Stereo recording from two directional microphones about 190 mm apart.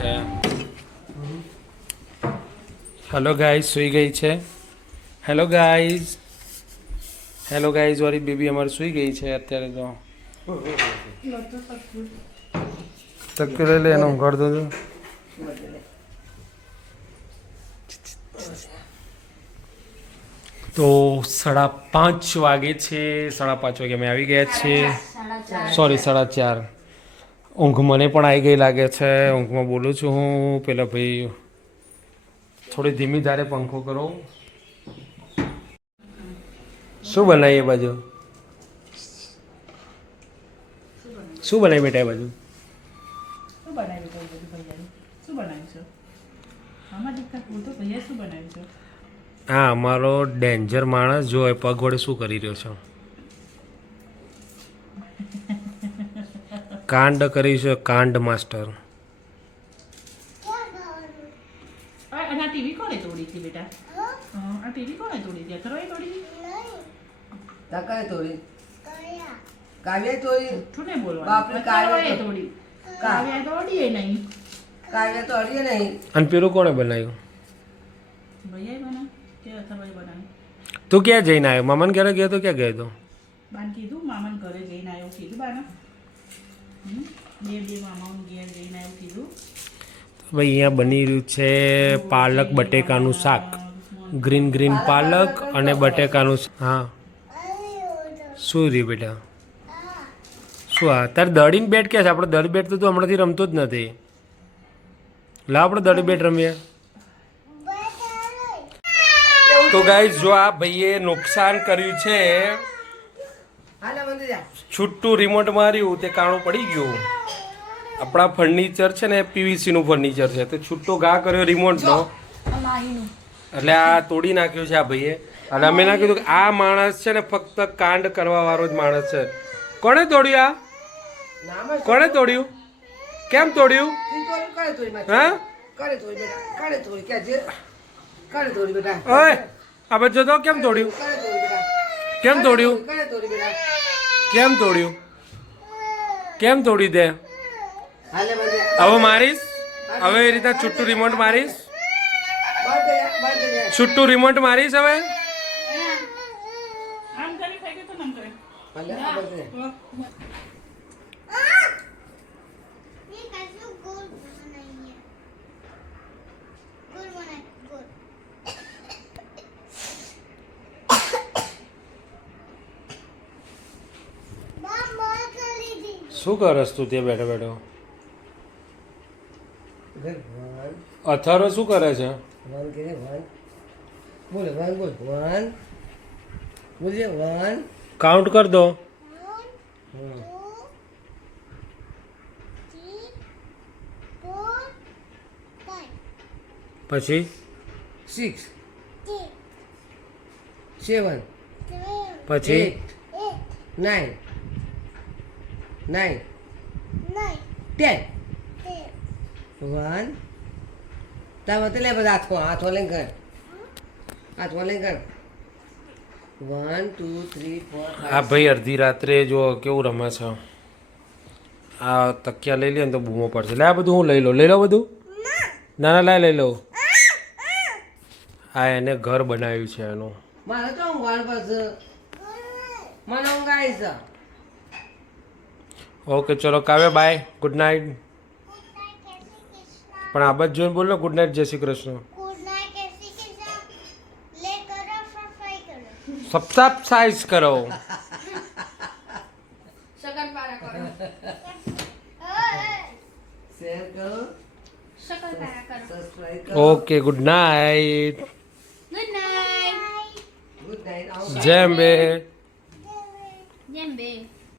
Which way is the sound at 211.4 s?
65° right (ahead or behind).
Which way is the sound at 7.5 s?
Centre (ahead or behind).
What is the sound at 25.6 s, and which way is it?
Speech, 30° right (ahead or behind).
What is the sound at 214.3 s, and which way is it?
A man's voice, 60° right (ahead or behind).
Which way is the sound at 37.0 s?
5° right (ahead or behind).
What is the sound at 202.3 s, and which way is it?
Speech, 15° left (ahead or behind).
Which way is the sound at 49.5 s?
5° right (ahead or behind).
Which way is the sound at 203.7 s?
70° right (ahead or behind).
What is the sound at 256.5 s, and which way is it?
Speech, centre (ahead or behind).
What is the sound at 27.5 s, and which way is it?
Speech, 10° left (ahead or behind).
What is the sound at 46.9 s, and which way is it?
A man's voice, centre (ahead or behind).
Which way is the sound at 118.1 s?
10° left (ahead or behind).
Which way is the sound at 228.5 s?
Centre (ahead or behind).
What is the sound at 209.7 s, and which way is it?
A man's voice, 65° right (ahead or behind).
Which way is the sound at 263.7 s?
70° right (ahead or behind).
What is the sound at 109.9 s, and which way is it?
Speech, 10° right (ahead or behind).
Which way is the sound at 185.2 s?
60° right (ahead or behind).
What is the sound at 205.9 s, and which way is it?
Speech, 70° right (ahead or behind).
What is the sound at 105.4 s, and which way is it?
Speech, 5° right (ahead or behind).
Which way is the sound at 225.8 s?
5° left (ahead or behind).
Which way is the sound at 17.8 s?
Centre (ahead or behind).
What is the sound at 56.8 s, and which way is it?
A man's voice, centre (ahead or behind).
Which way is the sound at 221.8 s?
5° right (ahead or behind).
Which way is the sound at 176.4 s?
5° left (ahead or behind).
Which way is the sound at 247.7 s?
65° right (ahead or behind).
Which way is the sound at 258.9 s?
70° right (ahead or behind).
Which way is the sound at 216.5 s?
60° right (ahead or behind).